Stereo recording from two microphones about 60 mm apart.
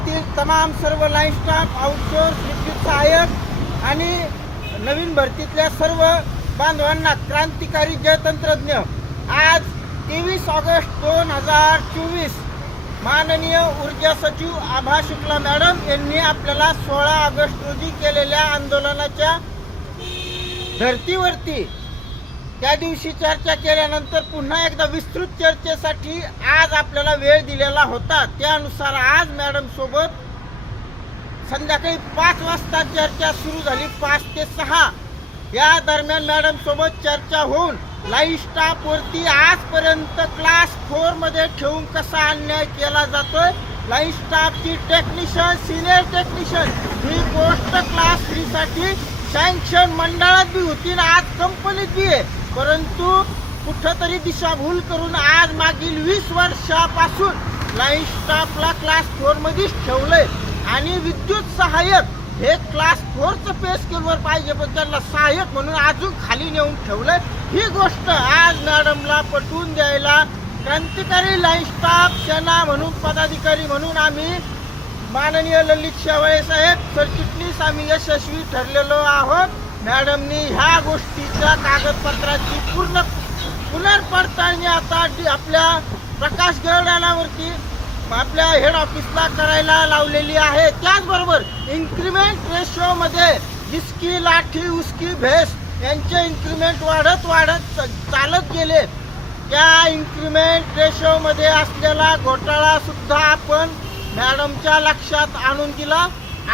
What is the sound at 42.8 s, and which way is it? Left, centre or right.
Speech, right.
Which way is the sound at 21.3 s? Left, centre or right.
Right.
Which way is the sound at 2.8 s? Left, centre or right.
Right.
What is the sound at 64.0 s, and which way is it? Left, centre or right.
Speech, centre.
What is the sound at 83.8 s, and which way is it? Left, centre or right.
Speech, centre.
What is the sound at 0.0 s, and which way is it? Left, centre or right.
Speech, right.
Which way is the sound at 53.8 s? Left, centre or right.
Right.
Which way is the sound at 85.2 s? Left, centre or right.
Centre.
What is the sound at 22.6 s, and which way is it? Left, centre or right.
Speech, right.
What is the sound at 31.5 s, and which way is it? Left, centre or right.
Speech, centre.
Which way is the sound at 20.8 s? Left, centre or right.
Right.